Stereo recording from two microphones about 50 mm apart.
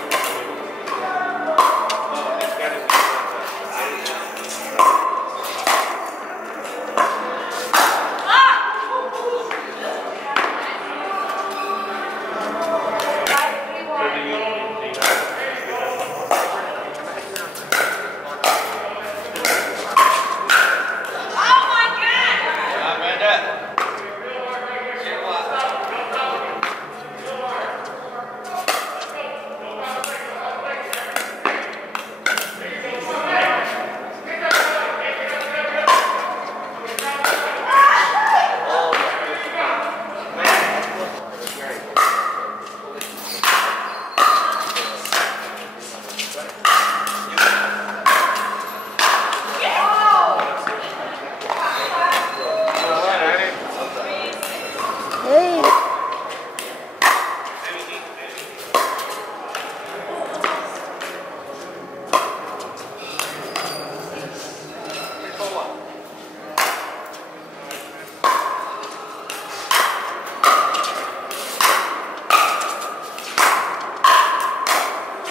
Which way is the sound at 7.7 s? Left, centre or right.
Centre.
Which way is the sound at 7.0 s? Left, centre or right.
Centre.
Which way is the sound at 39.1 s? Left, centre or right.
Centre.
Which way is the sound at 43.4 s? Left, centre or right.
Right.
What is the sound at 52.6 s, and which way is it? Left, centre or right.
Basketball bounce, centre.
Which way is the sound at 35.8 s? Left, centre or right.
Centre.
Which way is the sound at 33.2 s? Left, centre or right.
Centre.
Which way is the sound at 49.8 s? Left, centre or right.
Centre.